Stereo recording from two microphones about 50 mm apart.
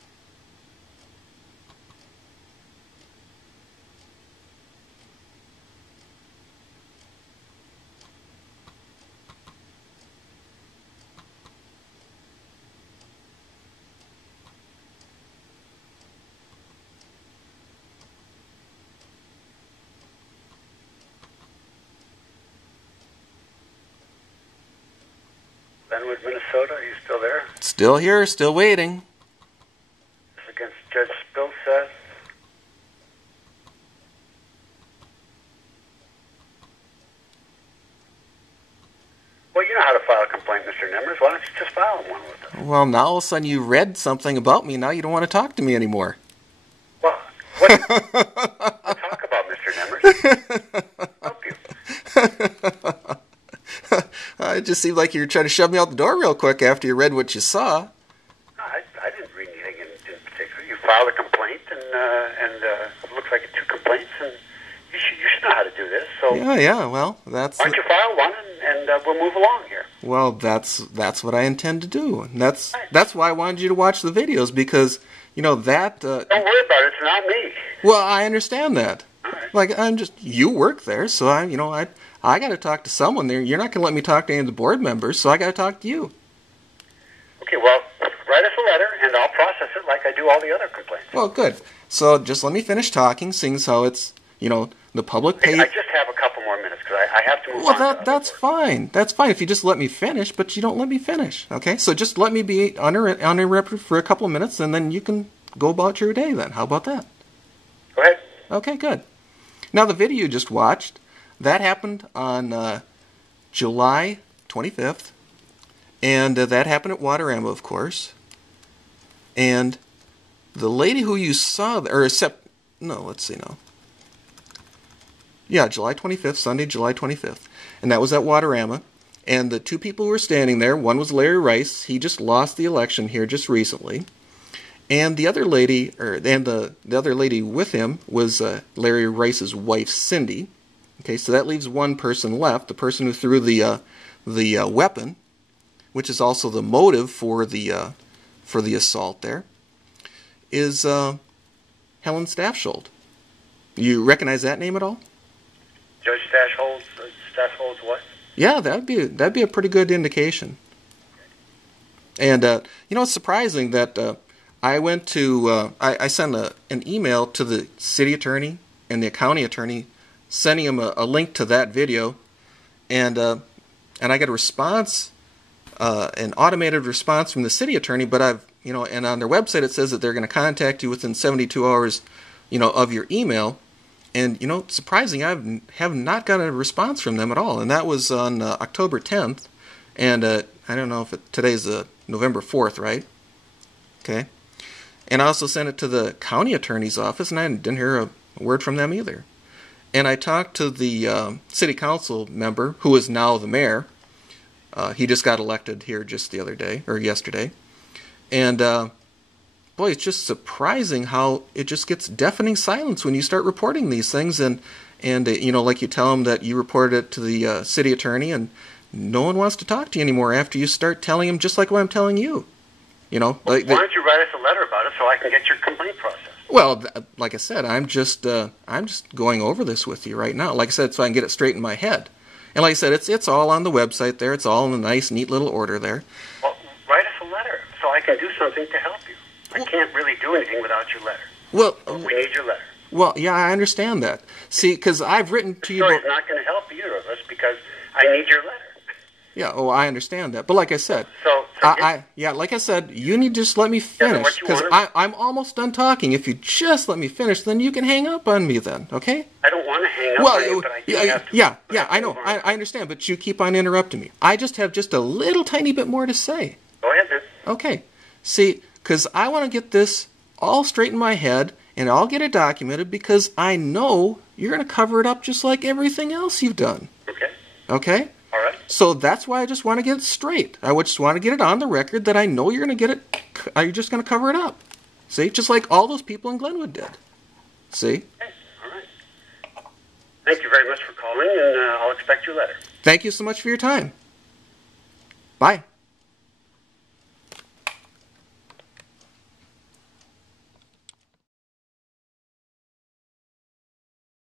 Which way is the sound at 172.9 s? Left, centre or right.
Centre.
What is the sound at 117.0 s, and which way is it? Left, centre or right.
Speech, centre.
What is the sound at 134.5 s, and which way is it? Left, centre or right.
Speech, centre.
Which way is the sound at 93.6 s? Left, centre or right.
Centre.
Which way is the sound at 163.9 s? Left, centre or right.
Right.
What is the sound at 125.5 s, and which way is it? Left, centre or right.
Speech, centre.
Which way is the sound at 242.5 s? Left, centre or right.
Right.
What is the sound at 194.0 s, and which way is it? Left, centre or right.
Speech, centre.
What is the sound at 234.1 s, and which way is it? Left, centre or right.
Speech, centre.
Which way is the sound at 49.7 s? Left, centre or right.
Centre.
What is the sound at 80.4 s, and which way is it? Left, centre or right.
Speech, right.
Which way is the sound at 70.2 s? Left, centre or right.
Centre.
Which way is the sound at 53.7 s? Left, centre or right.
Centre.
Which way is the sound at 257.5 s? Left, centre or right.
Right.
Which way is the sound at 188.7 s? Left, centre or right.
Centre.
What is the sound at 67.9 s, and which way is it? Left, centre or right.
Speech, right.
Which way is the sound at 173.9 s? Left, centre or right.
Centre.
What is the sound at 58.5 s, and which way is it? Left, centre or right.
Radio, centre.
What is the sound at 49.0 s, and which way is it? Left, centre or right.
Radio, centre.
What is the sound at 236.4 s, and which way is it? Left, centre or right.
Radio, centre.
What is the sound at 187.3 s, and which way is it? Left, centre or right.
Speech, centre.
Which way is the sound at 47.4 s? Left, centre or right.
Centre.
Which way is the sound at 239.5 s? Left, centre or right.
Centre.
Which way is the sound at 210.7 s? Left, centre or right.
Centre.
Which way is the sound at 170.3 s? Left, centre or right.
Centre.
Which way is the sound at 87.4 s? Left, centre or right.
Right.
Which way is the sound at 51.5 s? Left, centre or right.
Centre.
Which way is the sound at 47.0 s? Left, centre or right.
Right.